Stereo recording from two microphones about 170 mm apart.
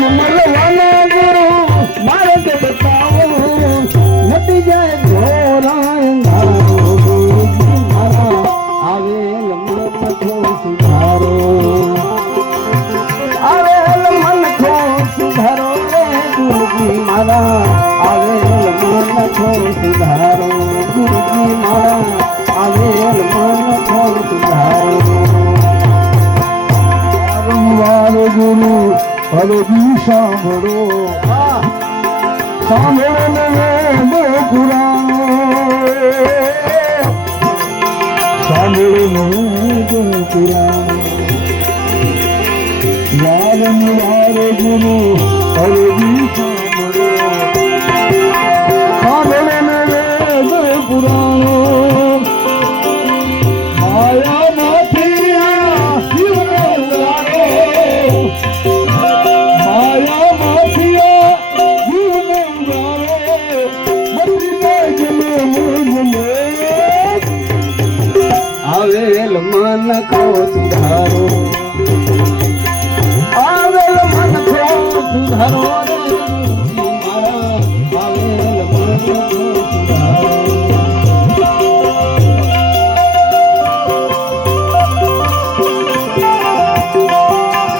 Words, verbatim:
મળવાના ગુરુ માર્ગ બતાવો મટી જાય ઘોરા મારા આવેલ મન થો સુધારો આવેલ મન થો સુધારો રે ગુરુજી મારા આવેલ મન થો સુધારો ગુરુજી મારા આવેલ મન થો સુધારો વારંવાર ગુરુ હરજી સાંભળો સાંભળો ને વેદો પુરાણો સાંભળો ને વેદો પુરાણો વારંવાર ગુરુ હરજી સાંભળો સાંભળો ને વેદો પુરાણો આવેલ મન કો સુધારો આવેલ મન કો સુધારો આવેલ મન કો સુધારો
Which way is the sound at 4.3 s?
50° right (ahead or behind).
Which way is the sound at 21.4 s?
25° right (ahead or behind).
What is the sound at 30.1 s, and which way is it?
Music, 20° right (ahead or behind).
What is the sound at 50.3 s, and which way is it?
Music, 30° left (ahead or behind).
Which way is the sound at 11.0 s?
35° right (ahead or behind).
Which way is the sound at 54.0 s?
35° left (ahead or behind).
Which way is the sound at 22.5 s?
25° right (ahead or behind).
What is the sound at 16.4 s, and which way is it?
Music, 15° right (ahead or behind).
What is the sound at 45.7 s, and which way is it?
Music, 10° right (ahead or behind).